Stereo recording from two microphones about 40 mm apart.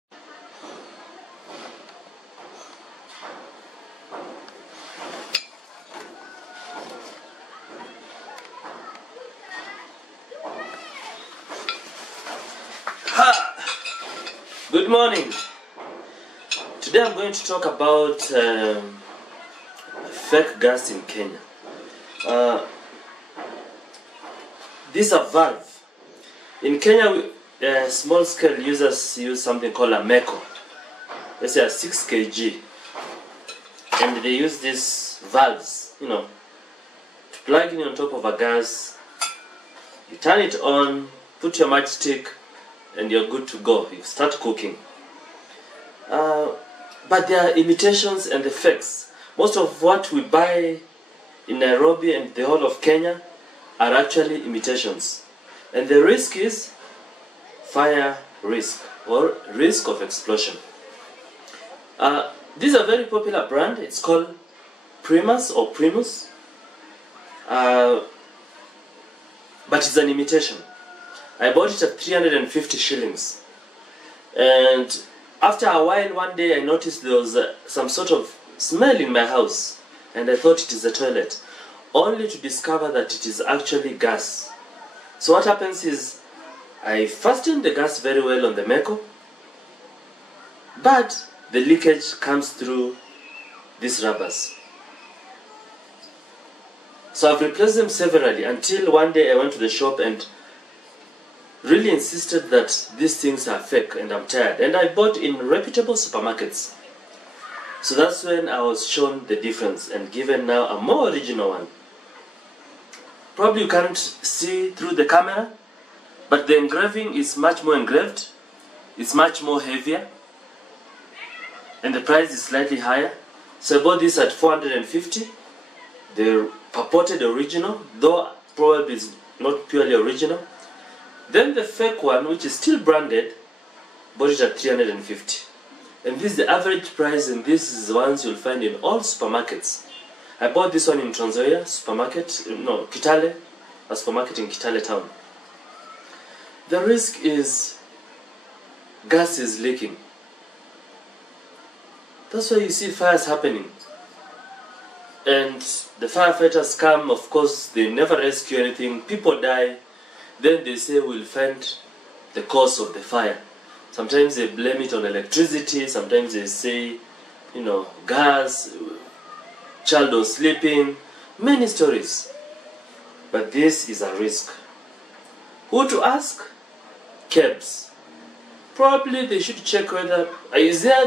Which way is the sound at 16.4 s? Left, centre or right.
Centre.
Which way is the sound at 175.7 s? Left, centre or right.
Centre.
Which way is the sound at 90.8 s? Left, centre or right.
Centre.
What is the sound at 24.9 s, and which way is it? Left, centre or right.
Speech, centre.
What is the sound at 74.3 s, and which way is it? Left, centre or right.
Speech, centre.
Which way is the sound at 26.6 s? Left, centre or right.
Centre.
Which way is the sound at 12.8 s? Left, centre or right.
Centre.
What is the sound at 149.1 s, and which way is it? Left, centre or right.
Speech, centre.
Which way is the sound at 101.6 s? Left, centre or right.
Centre.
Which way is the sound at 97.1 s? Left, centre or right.
Centre.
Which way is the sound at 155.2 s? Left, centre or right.
Centre.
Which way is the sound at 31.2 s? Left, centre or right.
Centre.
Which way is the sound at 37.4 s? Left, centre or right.
Centre.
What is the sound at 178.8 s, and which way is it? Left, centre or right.
Speech, centre.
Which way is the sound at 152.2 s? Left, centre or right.
Centre.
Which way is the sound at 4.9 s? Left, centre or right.
Centre.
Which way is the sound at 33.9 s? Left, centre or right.
Centre.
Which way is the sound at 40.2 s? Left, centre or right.
Centre.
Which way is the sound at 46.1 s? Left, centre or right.
Centre.